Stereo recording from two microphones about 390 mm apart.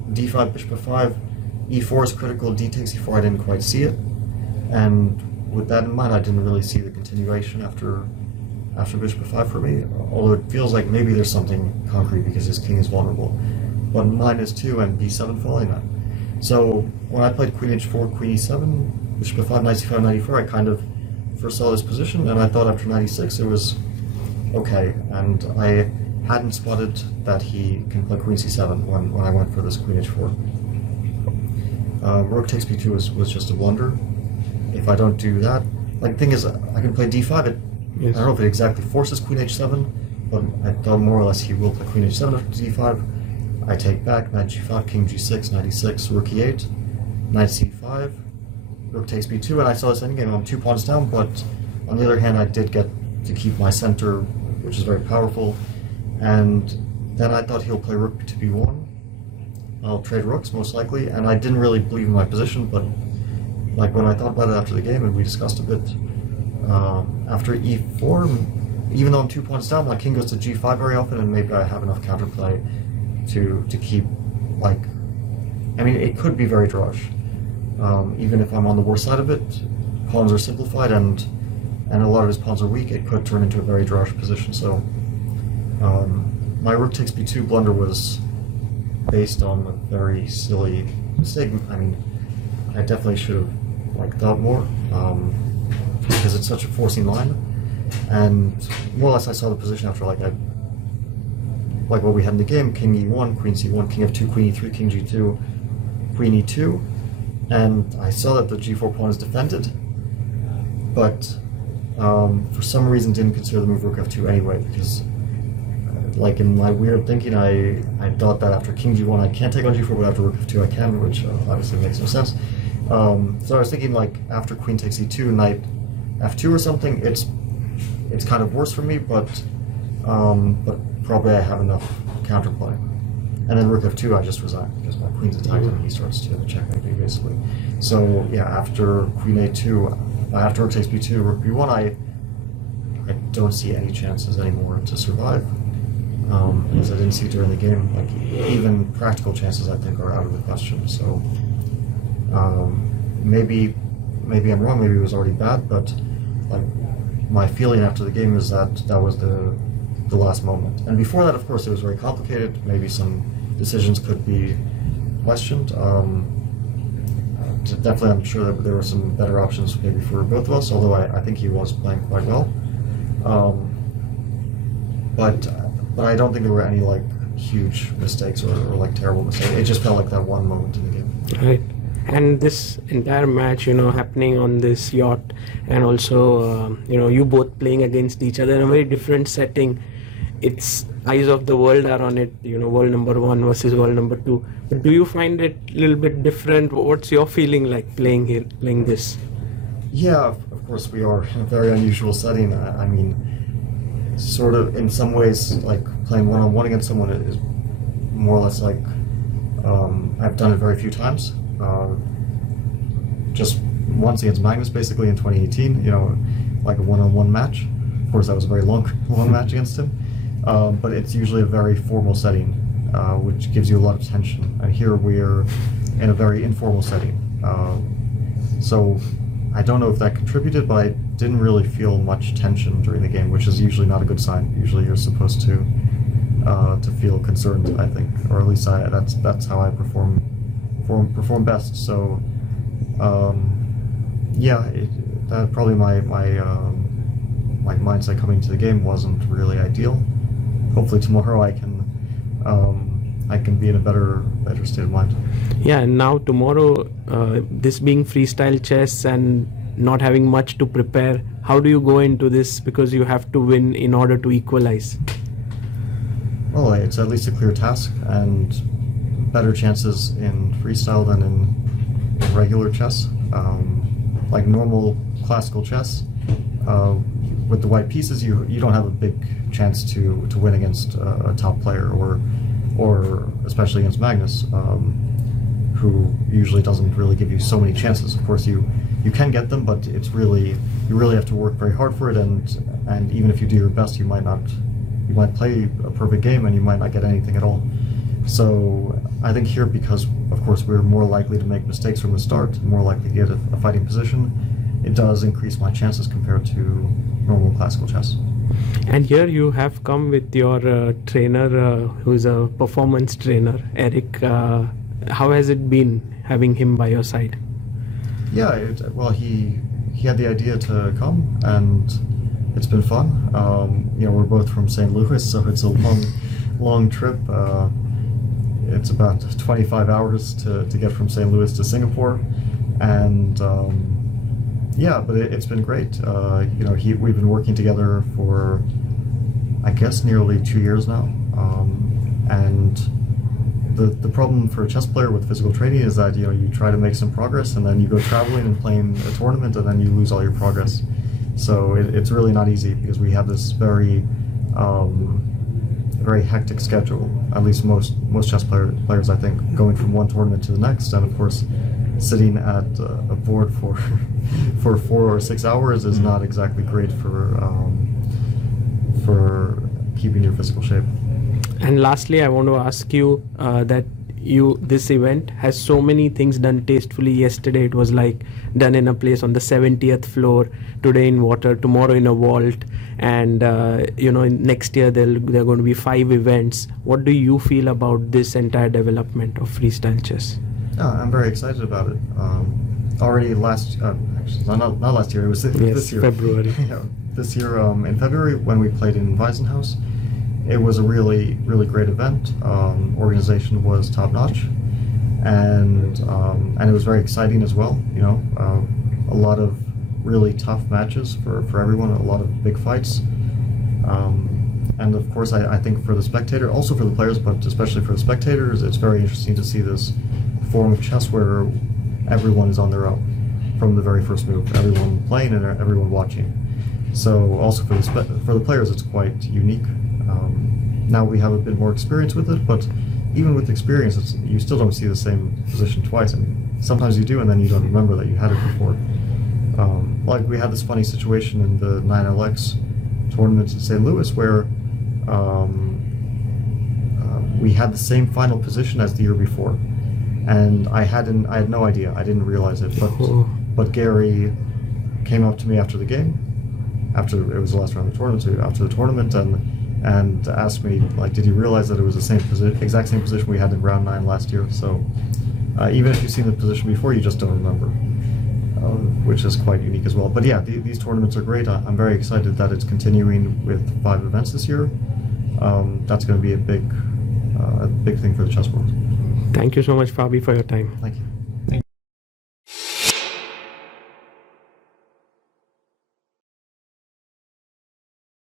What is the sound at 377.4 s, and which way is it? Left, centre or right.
Speech, left.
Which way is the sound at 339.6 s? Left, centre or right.
Left.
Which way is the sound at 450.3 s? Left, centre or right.
Left.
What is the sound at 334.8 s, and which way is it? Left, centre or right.
Speech, left.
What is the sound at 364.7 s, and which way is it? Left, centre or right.
Speech, left.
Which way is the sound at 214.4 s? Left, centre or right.
Left.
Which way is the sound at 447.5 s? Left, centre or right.
Left.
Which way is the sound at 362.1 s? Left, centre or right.
Left.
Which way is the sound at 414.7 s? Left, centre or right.
Left.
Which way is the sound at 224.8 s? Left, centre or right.
Left.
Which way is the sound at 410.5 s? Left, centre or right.
Left.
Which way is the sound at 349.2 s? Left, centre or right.
Left.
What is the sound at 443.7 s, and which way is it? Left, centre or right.
A man's voice, left.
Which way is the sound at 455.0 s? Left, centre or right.
Centre.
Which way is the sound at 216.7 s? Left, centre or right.
Left.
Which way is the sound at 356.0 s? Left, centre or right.
Left.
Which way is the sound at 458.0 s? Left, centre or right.
Left.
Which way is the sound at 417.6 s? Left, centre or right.
Left.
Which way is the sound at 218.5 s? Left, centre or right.
Left.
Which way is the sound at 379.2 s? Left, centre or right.
Left.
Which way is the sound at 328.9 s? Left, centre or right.
Left.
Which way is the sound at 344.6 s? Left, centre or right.
Left.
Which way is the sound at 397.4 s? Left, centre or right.
Left.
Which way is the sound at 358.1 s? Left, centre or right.
Left.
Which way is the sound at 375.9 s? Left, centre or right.
Left.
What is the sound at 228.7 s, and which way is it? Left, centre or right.
Speech, left.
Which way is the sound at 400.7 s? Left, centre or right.
Left.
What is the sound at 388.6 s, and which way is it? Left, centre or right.
Speech, left.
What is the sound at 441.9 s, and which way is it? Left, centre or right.
A man's voice, left.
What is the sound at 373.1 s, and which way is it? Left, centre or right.
Speech, left.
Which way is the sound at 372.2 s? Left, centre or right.
Left.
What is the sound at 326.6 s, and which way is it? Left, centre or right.
Speech, left.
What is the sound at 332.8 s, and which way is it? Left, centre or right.
Speech, left.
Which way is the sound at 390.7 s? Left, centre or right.
Left.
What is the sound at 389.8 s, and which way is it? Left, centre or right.
Speech, centre.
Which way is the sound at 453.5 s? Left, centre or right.
Left.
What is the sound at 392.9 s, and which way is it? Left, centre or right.
Speech, left.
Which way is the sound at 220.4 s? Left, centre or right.
Left.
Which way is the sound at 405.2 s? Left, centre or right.
Left.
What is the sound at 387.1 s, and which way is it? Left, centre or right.
Speech, centre.